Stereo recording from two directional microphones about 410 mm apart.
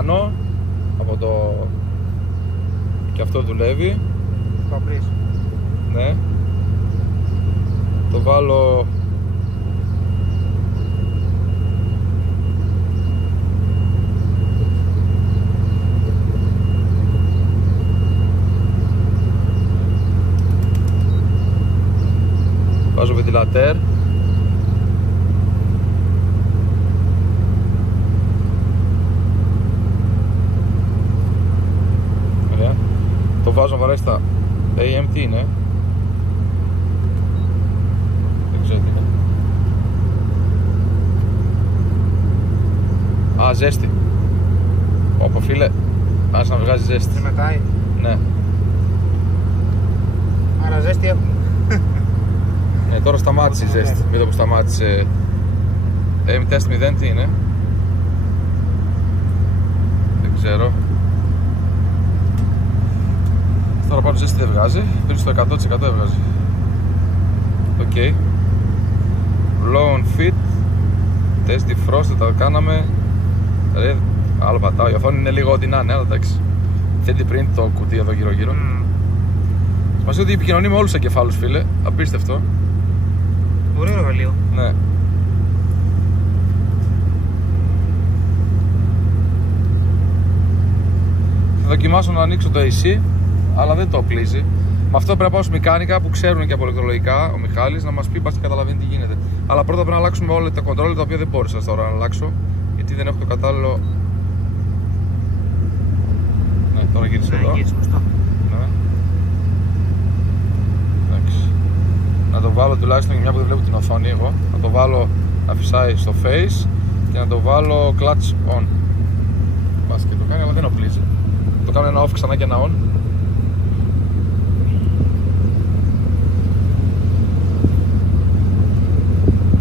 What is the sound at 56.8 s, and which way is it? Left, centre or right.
Speech, centre.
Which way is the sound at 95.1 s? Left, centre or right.
Left.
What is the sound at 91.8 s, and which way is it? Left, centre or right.
Speech, left.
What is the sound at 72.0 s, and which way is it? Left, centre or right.
Speech, centre.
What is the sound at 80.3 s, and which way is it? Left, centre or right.
Speech, centre.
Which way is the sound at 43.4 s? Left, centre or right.
Centre.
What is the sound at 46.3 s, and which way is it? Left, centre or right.
Speech, centre.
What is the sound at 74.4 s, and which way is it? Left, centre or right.
Speech, centre.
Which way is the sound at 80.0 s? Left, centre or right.
Centre.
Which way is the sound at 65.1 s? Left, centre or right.
Centre.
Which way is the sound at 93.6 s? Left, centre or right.
Centre.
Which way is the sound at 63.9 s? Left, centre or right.
Centre.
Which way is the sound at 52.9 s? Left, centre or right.
Centre.